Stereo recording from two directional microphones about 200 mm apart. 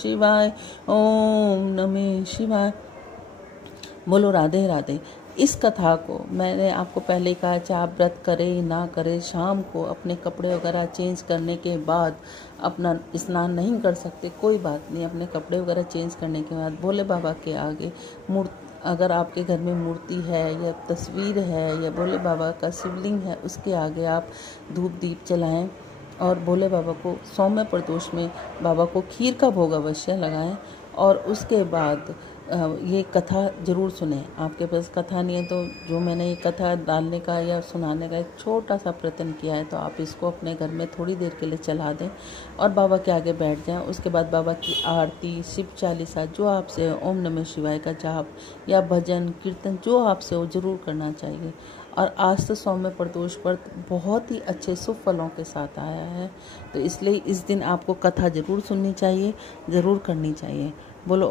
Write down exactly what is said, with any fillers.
शिवाय, ओम नमः शिवाय। बोलो राधे राधे। इस कथा को मैंने आपको पहले कहा, चाहे आप व्रत करें ना करें, शाम को अपने कपड़े वगैरह चेंज करने के बाद, अपना स्नान नहीं कर सकते कोई बात नहीं, अपने कपड़े वगैरह चेंज करने के बाद भोले बाबा के आगे मूर्ति, अगर आपके घर में मूर्ति है या तस्वीर है या भोले बाबा का शिवलिंग है, उसके आगे आप धूप दीप जलाएं और भोले बाबा को सौम्य प्रदोष में बाबा को खीर का भोग अवश्य लगाएं। और उसके बाद ये कथा ज़रूर सुने। आपके पास कथा नहीं है तो जो मैंने ये कथा डालने का या सुनाने का एक छोटा सा प्रयत्न किया है, तो आप इसको अपने घर में थोड़ी देर के लिए चला दें और बाबा के आगे बैठ जाएं। उसके बाद बाबा की आरती, शिव चालीसा जो आपसे, ओम नमः शिवाय का जाप या भजन कीर्तन जो आपसे हो ज़रूर करना चाहिए। और आज तो सौम्य प्रदोष व्रत बहुत ही अच्छे शुभ फलों के साथ आया है, तो इसलिए इस दिन आपको कथा ज़रूर सुननी चाहिए, ज़रूर करनी चाहिए। बोलो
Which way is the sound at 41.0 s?
25° left (ahead or behind).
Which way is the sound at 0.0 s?
20° left (ahead or behind).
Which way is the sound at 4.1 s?
25° left (ahead or behind).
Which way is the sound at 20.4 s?
20° left (ahead or behind).